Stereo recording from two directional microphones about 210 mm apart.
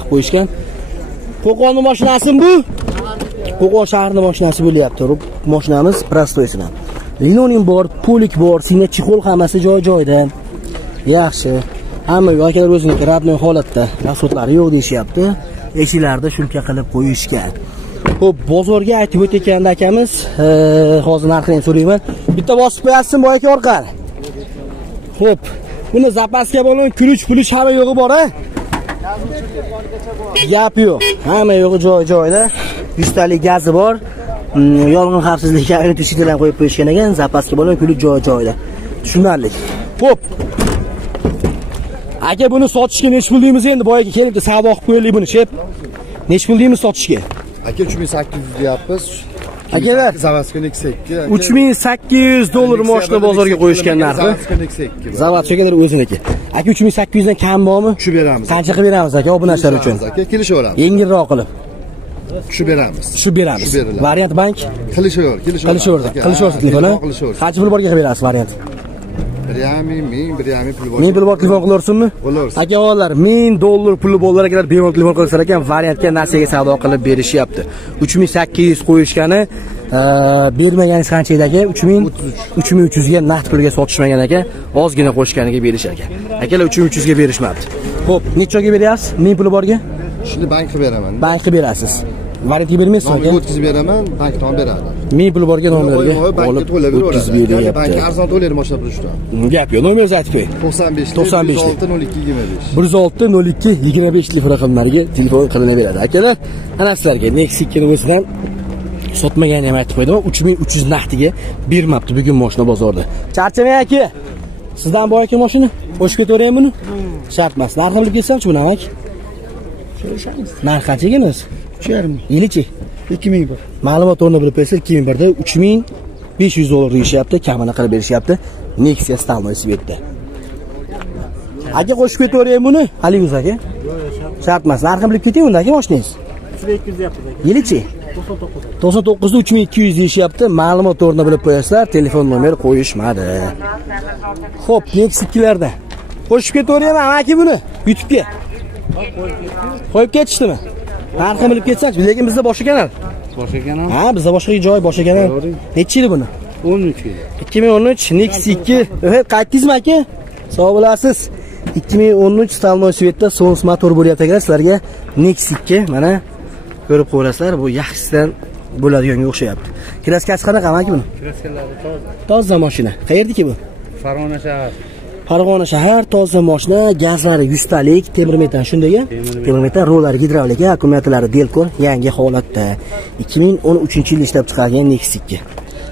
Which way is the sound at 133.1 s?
10° right (ahead or behind).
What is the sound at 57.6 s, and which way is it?
Speech, 20° right (ahead or behind).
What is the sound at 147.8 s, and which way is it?
Speech, 30° left (ahead or behind).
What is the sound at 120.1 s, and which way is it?
A man's voice, 35° right (ahead or behind).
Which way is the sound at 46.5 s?
30° right (ahead or behind).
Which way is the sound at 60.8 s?
25° right (ahead or behind).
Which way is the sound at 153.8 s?
35° left (ahead or behind).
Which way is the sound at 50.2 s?
35° left (ahead or behind).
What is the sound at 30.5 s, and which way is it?
A man's voice, 20° right (ahead or behind).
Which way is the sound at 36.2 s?
5° right (ahead or behind).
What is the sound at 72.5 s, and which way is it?
A man's voice, 25° right (ahead or behind).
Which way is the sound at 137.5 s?
15° right (ahead or behind).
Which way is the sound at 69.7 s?
55° left (ahead or behind).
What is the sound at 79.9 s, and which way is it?
Mantra, 20° right (ahead or behind).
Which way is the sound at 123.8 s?
25° right (ahead or behind).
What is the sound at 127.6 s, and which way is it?
Speech, 15° right (ahead or behind).